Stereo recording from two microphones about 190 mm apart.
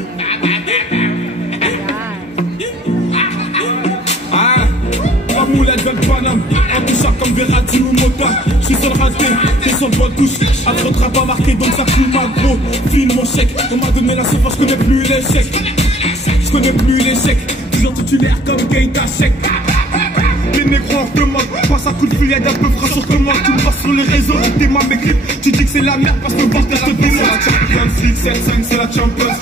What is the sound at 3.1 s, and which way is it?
Music, 35° left (ahead or behind).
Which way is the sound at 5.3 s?
40° left (ahead or behind).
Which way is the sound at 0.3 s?
35° left (ahead or behind).